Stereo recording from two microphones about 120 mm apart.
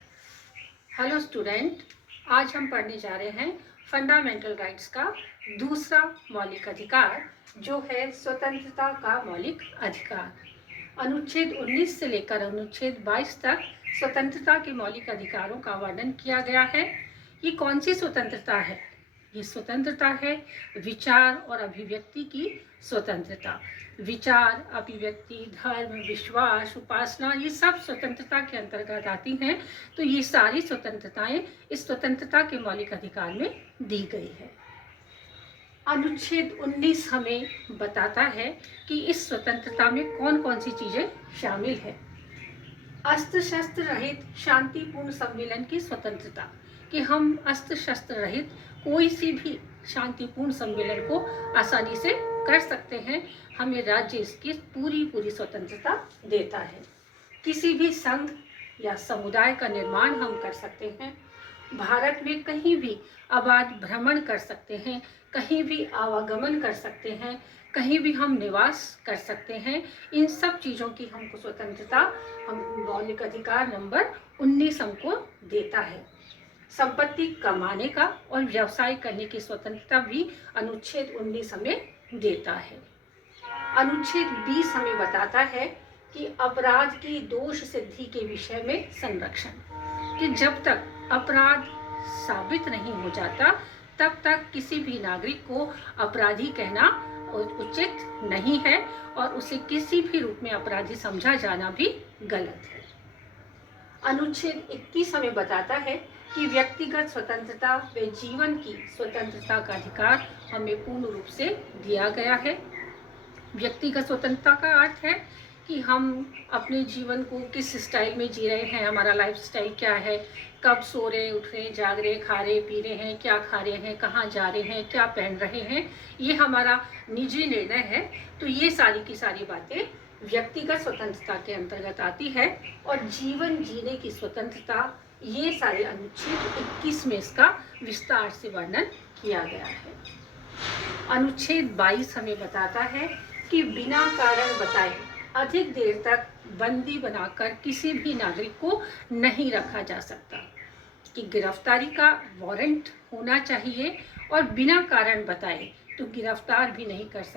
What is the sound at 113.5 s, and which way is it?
A woman's voice, 25° right (ahead or behind).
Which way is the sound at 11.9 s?
25° right (ahead or behind).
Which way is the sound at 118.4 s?
25° right (ahead or behind).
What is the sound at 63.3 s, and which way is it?
A woman's voice, 25° right (ahead or behind).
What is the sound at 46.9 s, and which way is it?
A woman's voice, 25° right (ahead or behind).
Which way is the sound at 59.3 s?
25° right (ahead or behind).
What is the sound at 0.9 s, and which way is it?
A woman's voice, 25° right (ahead or behind).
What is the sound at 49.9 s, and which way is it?
A woman's voice, 25° right (ahead or behind).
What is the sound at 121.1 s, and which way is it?
A woman's voice, 25° right (ahead or behind).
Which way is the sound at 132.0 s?
25° right (ahead or behind).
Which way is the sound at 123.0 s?
25° right (ahead or behind).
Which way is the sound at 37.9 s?
25° right (ahead or behind).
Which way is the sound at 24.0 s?
25° right (ahead or behind).